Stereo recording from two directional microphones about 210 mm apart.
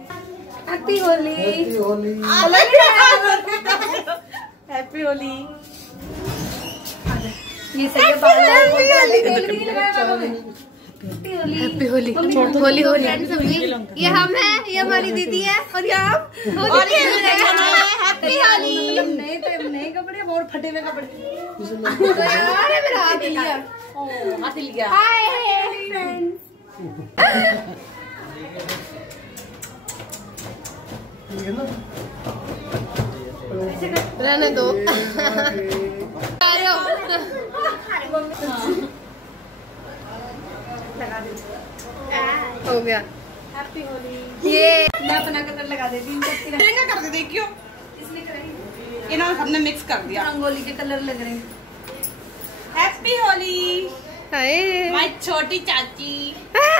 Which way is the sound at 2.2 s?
10° right (ahead or behind).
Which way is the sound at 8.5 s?
10° right (ahead or behind).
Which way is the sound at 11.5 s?
Centre (ahead or behind).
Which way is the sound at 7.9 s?
30° right (ahead or behind).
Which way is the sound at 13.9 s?
Centre (ahead or behind).